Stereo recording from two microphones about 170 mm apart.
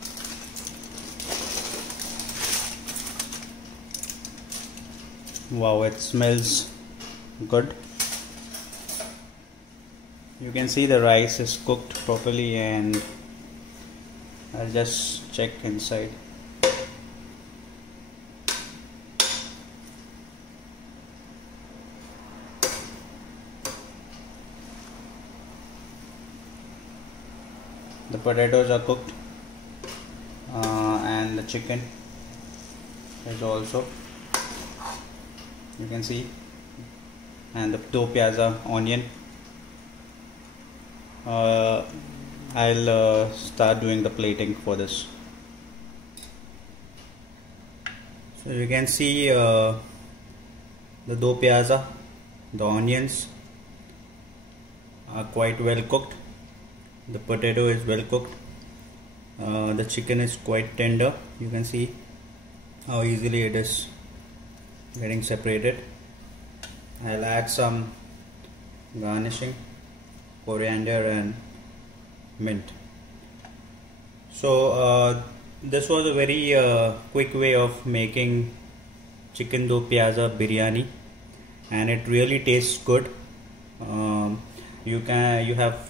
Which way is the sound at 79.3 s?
40° right (ahead or behind).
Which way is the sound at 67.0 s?
45° right (ahead or behind).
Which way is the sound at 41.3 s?
40° left (ahead or behind).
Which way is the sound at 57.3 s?
50° right (ahead or behind).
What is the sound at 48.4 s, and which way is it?
Speech, 55° right (ahead or behind).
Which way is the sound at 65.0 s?
45° right (ahead or behind).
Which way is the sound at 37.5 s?
35° left (ahead or behind).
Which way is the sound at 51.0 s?
45° right (ahead or behind).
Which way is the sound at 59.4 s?
45° right (ahead or behind).